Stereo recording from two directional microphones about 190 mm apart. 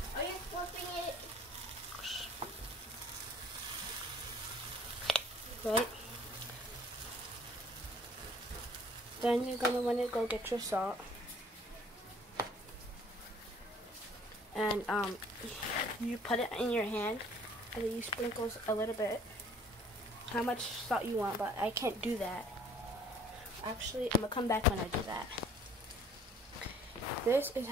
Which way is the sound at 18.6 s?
15° left (ahead or behind).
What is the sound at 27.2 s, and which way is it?
Speech, 10° right (ahead or behind).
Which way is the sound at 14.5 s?
Centre (ahead or behind).